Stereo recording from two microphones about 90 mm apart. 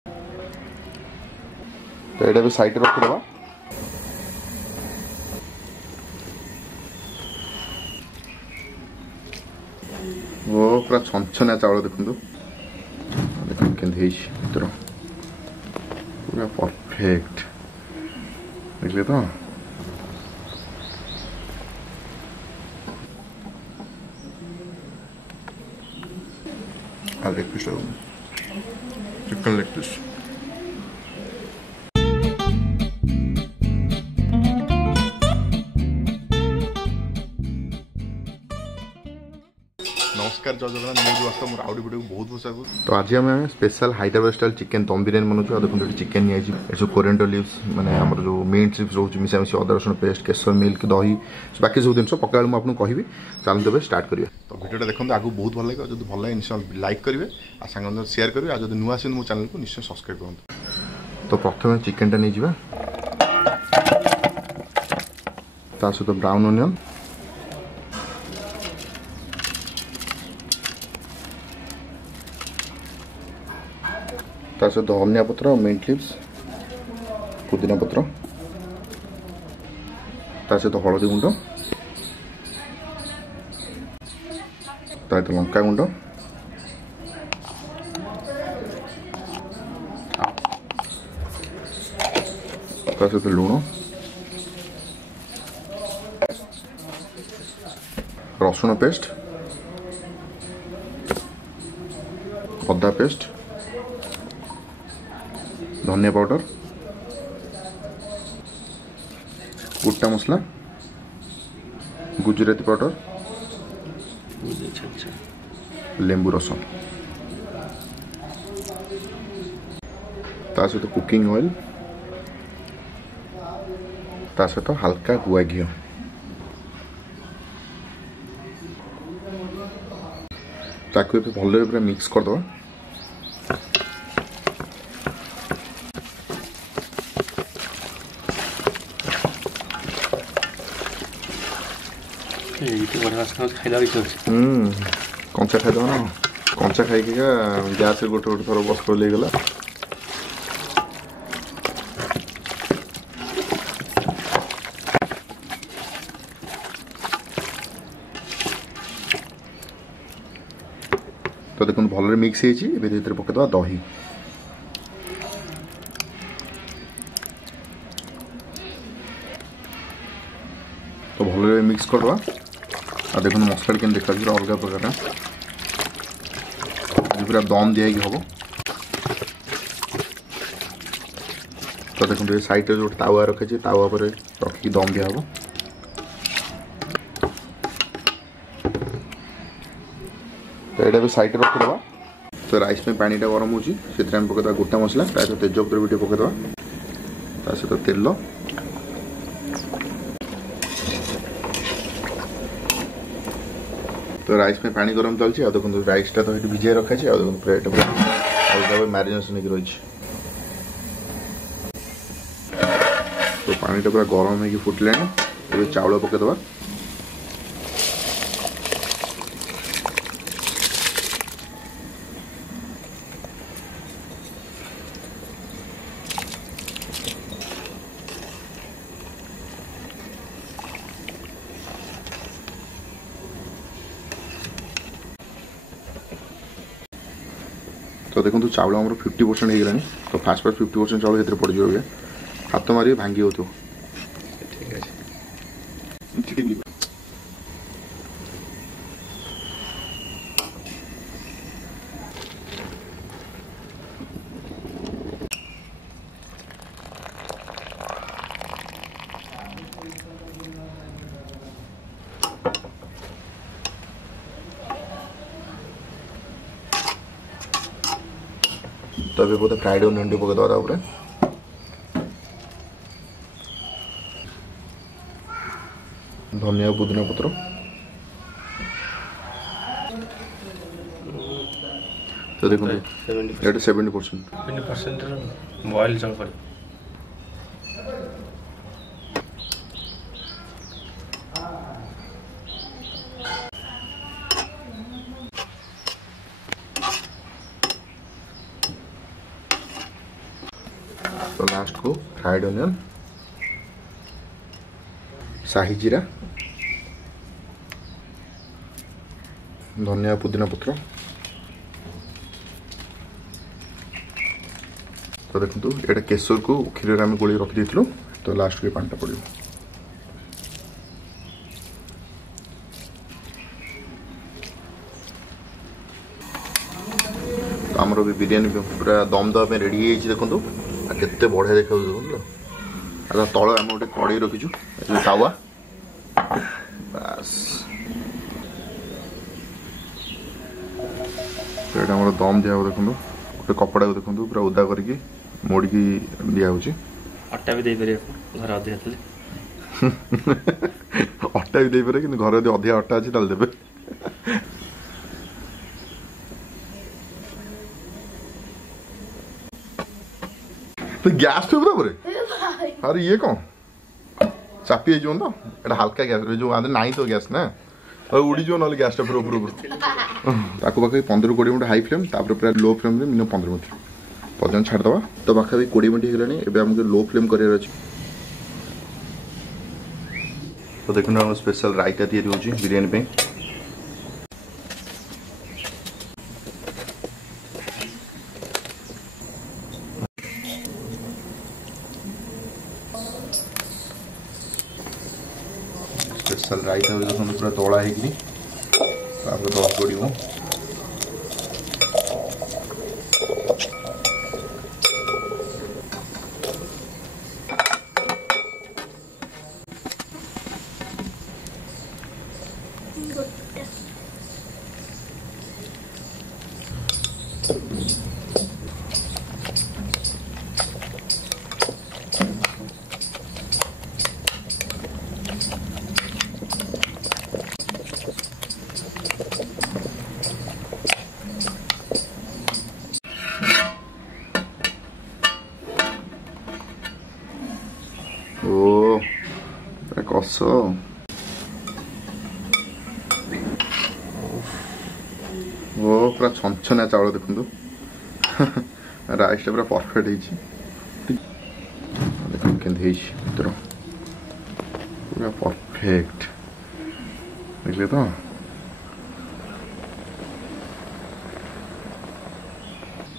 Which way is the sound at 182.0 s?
5° left (ahead or behind).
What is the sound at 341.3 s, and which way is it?
Music, 15° right (ahead or behind).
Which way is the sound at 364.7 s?
15° right (ahead or behind).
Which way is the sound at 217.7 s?
15° left (ahead or behind).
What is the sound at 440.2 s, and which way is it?
Speech, 20° right (ahead or behind).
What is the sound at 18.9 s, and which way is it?
Speech, 15° right (ahead or behind).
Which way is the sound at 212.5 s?
20° left (ahead or behind).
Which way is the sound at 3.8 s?
20° right (ahead or behind).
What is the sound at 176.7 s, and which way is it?
Trickle, 15° right (ahead or behind).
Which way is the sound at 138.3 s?
15° left (ahead or behind).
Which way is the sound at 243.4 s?
5° right (ahead or behind).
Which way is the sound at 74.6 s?
20° right (ahead or behind).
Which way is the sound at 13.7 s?
20° right (ahead or behind).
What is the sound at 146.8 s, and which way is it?
Speech, 10° left (ahead or behind).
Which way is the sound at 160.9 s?
15° right (ahead or behind).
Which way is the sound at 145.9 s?
20° right (ahead or behind).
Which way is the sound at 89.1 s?
15° left (ahead or behind).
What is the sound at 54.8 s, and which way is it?
A man's voice, 5° left (ahead or behind).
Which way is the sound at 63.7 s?
10° left (ahead or behind).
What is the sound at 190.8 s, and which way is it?
Speech, 15° right (ahead or behind).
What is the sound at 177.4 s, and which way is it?
Speech, 15° right (ahead or behind).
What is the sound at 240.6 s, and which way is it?
Speech, 15° left (ahead or behind).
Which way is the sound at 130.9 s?
20° right (ahead or behind).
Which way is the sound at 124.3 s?
20° right (ahead or behind).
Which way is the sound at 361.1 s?
15° right (ahead or behind).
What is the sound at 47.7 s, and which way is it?
A man's voice, 20° left (ahead or behind).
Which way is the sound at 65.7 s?
15° right (ahead or behind).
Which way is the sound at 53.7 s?
15° right (ahead or behind).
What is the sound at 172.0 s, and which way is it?
Speech, 15° left (ahead or behind).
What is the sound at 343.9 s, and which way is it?
Speech, centre (ahead or behind).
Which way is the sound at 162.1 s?
15° right (ahead or behind).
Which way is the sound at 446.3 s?
20° right (ahead or behind).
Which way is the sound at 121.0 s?
20° left (ahead or behind).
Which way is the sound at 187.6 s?
20° right (ahead or behind).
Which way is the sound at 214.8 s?
20° right (ahead or behind).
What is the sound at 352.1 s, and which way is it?
Speech, 15° left (ahead or behind).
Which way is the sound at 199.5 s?
20° right (ahead or behind).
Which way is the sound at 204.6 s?
15° left (ahead or behind).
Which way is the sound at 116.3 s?
15° right (ahead or behind).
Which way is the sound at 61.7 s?
15° right (ahead or behind).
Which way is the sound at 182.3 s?
20° right (ahead or behind).